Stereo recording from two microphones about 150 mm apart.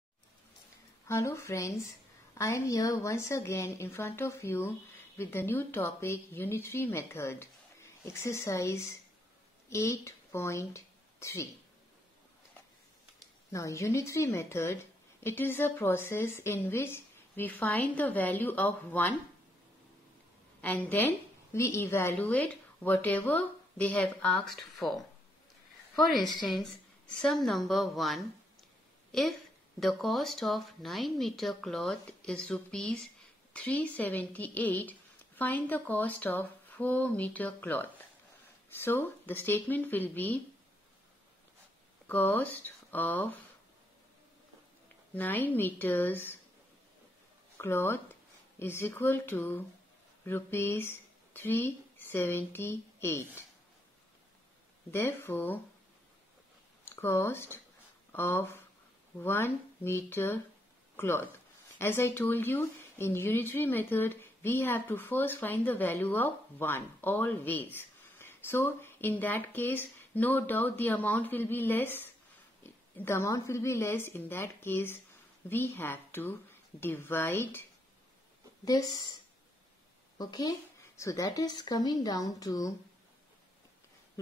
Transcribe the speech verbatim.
Hello friends, I am here once again in front of you with the new topic unitary method, exercise eight point three. Now unitary method, it is a process in which we find the value of one and then we evaluate whatever they have asked for. For instance, sum number one, if the cost of nine meter cloth is rupees three hundred seventy-eight, find the cost of four meter cloth. So the statement will be cost of nine meters cloth is equal to rupees three hundred seventy-eight. Therefore, cost of one meter cloth. As I told you, in unitary method we have to first find the value of one always. So in that case, no doubt the amount will be less. The amount will be less. In that case, we have to divide this. Okay, so that is coming down to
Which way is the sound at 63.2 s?
15° left (ahead or behind).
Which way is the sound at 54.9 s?
15° left (ahead or behind).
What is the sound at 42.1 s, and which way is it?
Speech, 10° left (ahead or behind).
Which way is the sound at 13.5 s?
20° left (ahead or behind).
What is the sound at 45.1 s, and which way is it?
A woman's voice, 10° left (ahead or behind).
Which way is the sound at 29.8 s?
Centre (ahead or behind).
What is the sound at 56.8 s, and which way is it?
A woman's voice, 15° left (ahead or behind).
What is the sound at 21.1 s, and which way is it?
A woman's voice, 20° left (ahead or behind).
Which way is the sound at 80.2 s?
25° left (ahead or behind).